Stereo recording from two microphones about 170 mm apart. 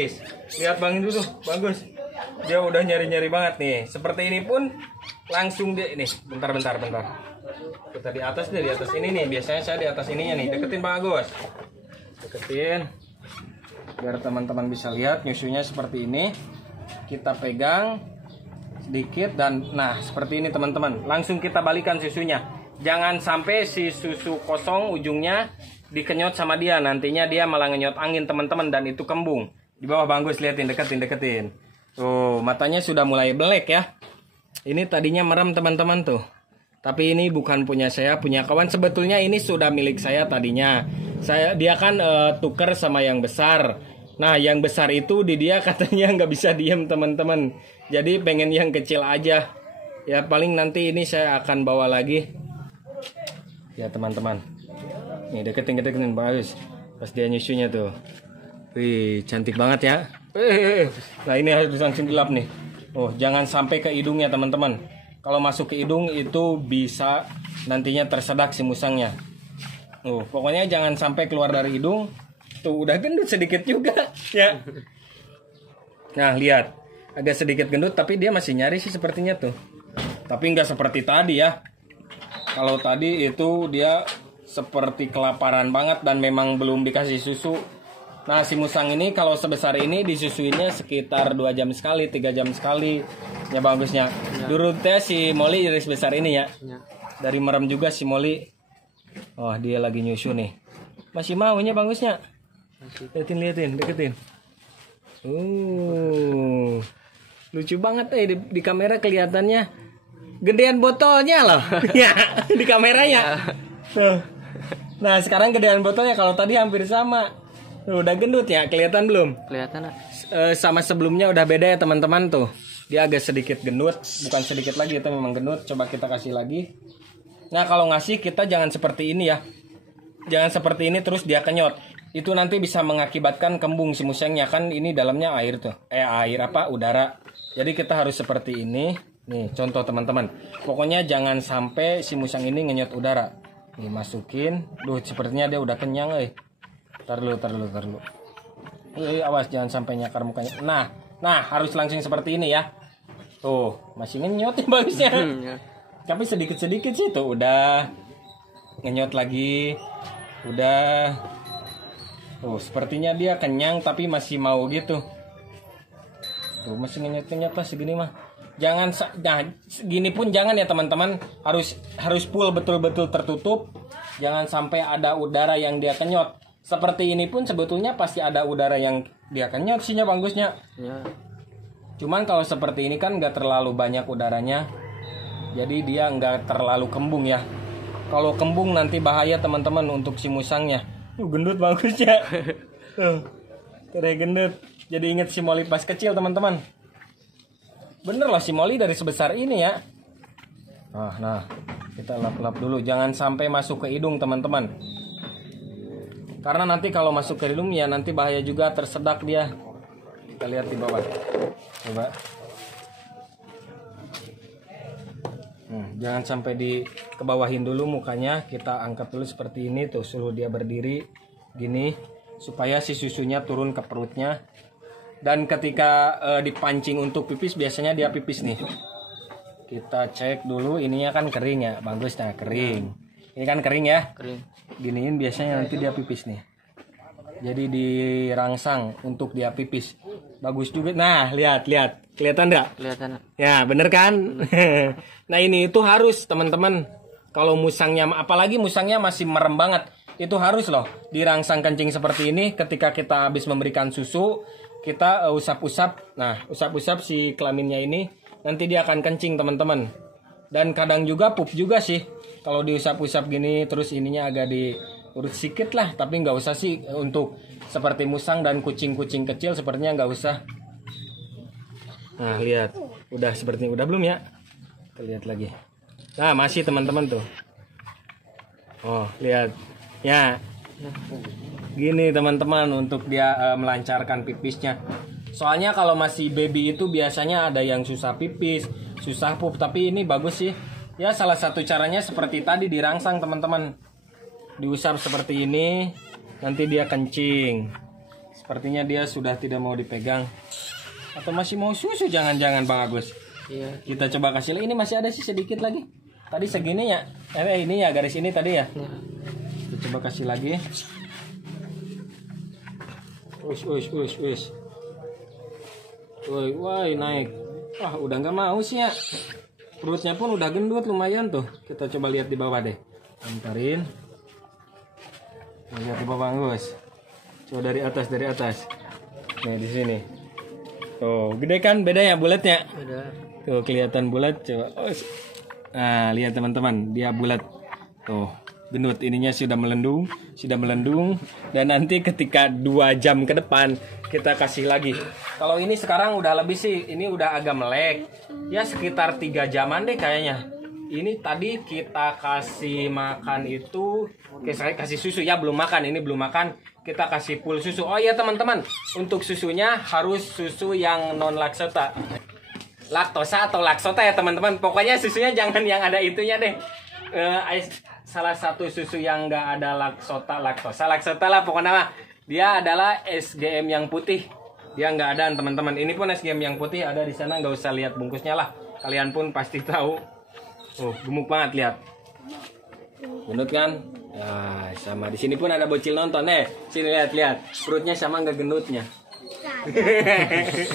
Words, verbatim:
Lihat Bang itu tuh, bagus. Dia udah nyari-nyari banget nih. Seperti ini pun langsung dia ini. Bentar, bentar, bentar. Kita di atas deh, di atas ini nih. Biasanya saya di atas ininya nih. Deketin Bang Agus. Deketin. Biar teman-teman bisa lihat nyusunya seperti ini. Kita pegang sedikit dan nah seperti ini teman-teman. Langsung kita balikan susunya. Jangan sampai si susu kosong ujungnya dikenyot sama dia. Nantinya dia malah ngenyot angin teman-teman dan itu kembung. Di bawah Bang Gus, liatin, deketin, deketin. Tuh, matanya sudah mulai belek ya. Ini tadinya merem teman-teman tuh. Tapi ini bukan punya saya, punya kawan. Sebetulnya ini sudah milik saya tadinya. Saya dia kan uh, tuker sama yang besar. Nah, yang besar itu di dia katanya nggak bisa diem teman-teman. Jadi pengen yang kecil aja. Ya paling nanti ini saya akan bawa lagi. Ya teman-teman. Nih deketin, deketin bagus. Pas dia nyusunya tuh. Wih, cantik banget ya. Nah ini harus langsung gelap nih. Oh, jangan sampai ke hidungnya teman-teman. Kalau masuk ke hidung itu bisa nantinya tersedak si musangnya. Oh, pokoknya jangan sampai keluar dari hidung. Tuh udah gendut sedikit juga ya. Nah lihat, agak sedikit gendut tapi dia masih nyari sih sepertinya tuh. Tapi nggak seperti tadi ya. Kalau tadi itu dia seperti kelaparan banget dan memang belum dikasih susu. Nah si musang ini kalau sebesar ini disusuinnya sekitar dua jam sekali, tiga jam sekali. Ya bagusnya. Ya. Dulu teh si Molly jadi sebesar ini ya. Ya. Dari merem juga si Molly. Oh dia lagi nyusu nih. Masih maunya bagusnya. Liatin, liatin, deketin. Uh, lucu banget eh di, di kamera kelihatannya. Gedean botolnya loh. Ya di kameranya. Nah sekarang gedean botolnya, kalau tadi hampir sama. Udah gendut ya, kelihatan belum? Kelihatan. E, sama sebelumnya udah beda ya teman-teman tuh. Dia agak sedikit gendut, bukan sedikit lagi itu memang gendut. Coba kita kasih lagi. Nah kalau ngasih kita jangan seperti ini ya. Jangan seperti ini terus dia kenyot. Itu nanti bisa mengakibatkan kembung si musangnya, kan ini dalamnya air tuh. Eh air apa? Udara. Jadi kita harus seperti ini. Nih contoh teman-teman. Pokoknya jangan sampai si musang ini ngenyot udara. Nih masukin. Duh sepertinya dia udah kenyang eh. Tar dulu, tar dulu, tar dulu. Eh, awas jangan sampai nyakar mukanya. Nah, nah harus langsung seperti ini ya. Tuh, masih ngenyot ya bagusnya. Tapi sedikit-sedikit sih tuh udah ngenyot lagi. Udah. Tuh, sepertinya dia kenyang tapi masih mau gitu. Tuh, masih ngenyot-ngenyot lah segini mah. Jangan nah, gini pun jangan ya teman-teman. Harus harus full betul-betul tertutup. Jangan sampai ada udara yang dia kenyot. Seperti ini pun sebetulnya pasti ada udara yang dia kenyot sihnya bagusnya. Ya. Cuman kalau seperti ini kan nggak terlalu banyak udaranya. Jadi dia nggak terlalu kembung ya. Kalau kembung nanti bahaya teman-teman untuk si musangnya. Uh, gendut bagusnya. Tuh, gendut. Jadi inget si Molly pas kecil teman-teman. Bener loh si Molly dari sebesar ini ya. Nah, nah kita lap-lap dulu. Jangan sampai masuk ke hidung teman-teman. Karena nanti kalau masuk ke hidung ya nanti bahaya juga, tersedak dia. Kita lihat di bawah. Coba. Hmm, jangan sampai di kebawahin dulu mukanya. Kita angkat dulu seperti ini. Tuh suruh dia berdiri gini. Supaya si susunya turun ke perutnya. Dan ketika e, dipancing untuk pipis, biasanya dia pipis nih. Kita cek dulu, ininya kan kering ya, bagus nah kering. Ini kan kering ya. Kering. Giniin biasanya nanti dia pipis nih. Jadi dirangsang untuk dia pipis. Bagus juga. Nah, lihat, lihat. Kelihatan enggak? Kelihatan. Ya, bener kan? Nah, ini itu harus teman-teman. Kalau musangnya, apalagi musangnya masih merem banget, itu harus loh dirangsang kencing seperti ini. Ketika kita habis memberikan susu, kita usap-usap. Nah, usap-usap si kelaminnya ini, nanti dia akan kencing teman-teman. Dan kadang juga pup juga sih. Kalau diusap-usap gini, terus ininya agak diurut sedikit lah. Tapi nggak usah sih untuk seperti musang dan kucing-kucing kecil, sepertinya nggak usah. Nah, lihat. Udah seperti ini. Udah belum ya? Kita lihat lagi. Nah, masih teman-teman tuh. Oh, lihat. Ya. Gini teman-teman untuk dia e, melancarkan pipisnya. Soalnya kalau masih baby itu biasanya ada yang susah pipis, susah pup. Tapi ini bagus sih. Ya salah satu caranya seperti tadi dirangsang teman-teman. Diusap seperti ini, nanti dia kencing. Sepertinya dia sudah tidak mau dipegang. Atau masih mau susu jangan-jangan Bang Agus. Iya. Kita coba kasih lagi. Ini masih ada sih sedikit lagi. Tadi segini ya. Eh ini ya garis ini tadi ya. Iya. Kita coba kasih lagi. Ush, ush, ush, ush. Woi, woi, naik. Wah, udah nggak mau sih ya. Perutnya pun udah gendut lumayan tuh. Kita coba lihat di bawah deh. Antarin. Lihat di bawah Gus. Coba dari atas, dari atas. Nih di sini. Tuh, gede kan bedanya bulatnya? Beda. Tuh kelihatan bulat. Coba. Nah, lihat teman-teman, dia bulat. Tuh. Gendut ininya sudah melendung, sudah melendung, dan nanti ketika dua jam ke depan kita kasih lagi. Kalau ini sekarang udah lebih sih, ini udah agak melek, ya sekitar tiga jaman deh kayaknya. Ini tadi kita kasih makan itu, oke saya kasih susu ya belum makan, ini belum makan, kita kasih full susu. Oh iya teman-teman, untuk susunya harus susu yang non laktosa, laktosa atau laksota ya teman-teman. Pokoknya susunya jangan yang ada itunya deh. Uh, salah satu susu yang nggak ada laksota, laktosa, laksota lah pokoknya mah. Dia adalah S G M yang putih. Dia nggak ada teman-teman. Ini pun S G M yang putih ada di sana, nggak usah lihat bungkusnya lah. Kalian pun pasti tahu. Oh, gemuk banget lihat. Gendut kan? Nah, sama di sini pun ada bocil nonton eh. Sini lihat lihat. Perutnya sama nggak gendutnya.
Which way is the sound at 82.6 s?
40° right (ahead or behind).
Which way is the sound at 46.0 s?
45° right (ahead or behind).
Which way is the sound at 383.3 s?
35° right (ahead or behind).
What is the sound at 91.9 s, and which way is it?
Speech, 35° right (ahead or behind).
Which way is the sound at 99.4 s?
40° right (ahead or behind).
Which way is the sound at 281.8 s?
50° right (ahead or behind).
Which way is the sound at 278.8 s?
45° right (ahead or behind).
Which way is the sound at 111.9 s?
60° right (ahead or behind).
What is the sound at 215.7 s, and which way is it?
Speech, 25° right (ahead or behind).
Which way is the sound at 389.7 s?
Centre (ahead or behind).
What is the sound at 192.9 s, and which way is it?
A man's voice, 30° right (ahead or behind).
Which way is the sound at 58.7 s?
75° right (ahead or behind).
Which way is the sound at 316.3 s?
30° right (ahead or behind).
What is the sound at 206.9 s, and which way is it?
Speech, 30° right (ahead or behind).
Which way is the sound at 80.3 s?
50° right (ahead or behind).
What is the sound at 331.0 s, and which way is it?
Speech, 40° right (ahead or behind).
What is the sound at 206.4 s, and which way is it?
A man's voice, 25° right (ahead or behind).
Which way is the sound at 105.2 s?
65° right (ahead or behind).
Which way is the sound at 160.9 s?
35° right (ahead or behind).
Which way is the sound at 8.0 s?
Centre (ahead or behind).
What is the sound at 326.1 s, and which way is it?
Speech, 20° right (ahead or behind).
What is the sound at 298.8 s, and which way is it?
Speech, 30° right (ahead or behind).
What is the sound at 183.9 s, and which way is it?
A man's voice, 25° right (ahead or behind).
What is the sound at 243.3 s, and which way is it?
A man's voice, 50° right (ahead or behind).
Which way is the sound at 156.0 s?
25° right (ahead or behind).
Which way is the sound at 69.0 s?
40° right (ahead or behind).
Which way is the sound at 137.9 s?
35° right (ahead or behind).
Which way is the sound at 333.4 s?
40° right (ahead or behind).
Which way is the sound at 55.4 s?
30° right (ahead or behind).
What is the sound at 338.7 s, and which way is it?
Speech, 35° right (ahead or behind).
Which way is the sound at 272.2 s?
45° right (ahead or behind).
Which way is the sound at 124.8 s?
30° right (ahead or behind).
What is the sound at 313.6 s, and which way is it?
Speech, 30° right (ahead or behind).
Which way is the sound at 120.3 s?
65° right (ahead or behind).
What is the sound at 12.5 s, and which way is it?
A man's voice, 10° right (ahead or behind).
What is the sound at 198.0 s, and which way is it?
Speech, 30° right (ahead or behind).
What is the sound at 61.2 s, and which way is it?
Speech, 45° right (ahead or behind).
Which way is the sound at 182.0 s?
20° right (ahead or behind).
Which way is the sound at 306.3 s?
20° right (ahead or behind).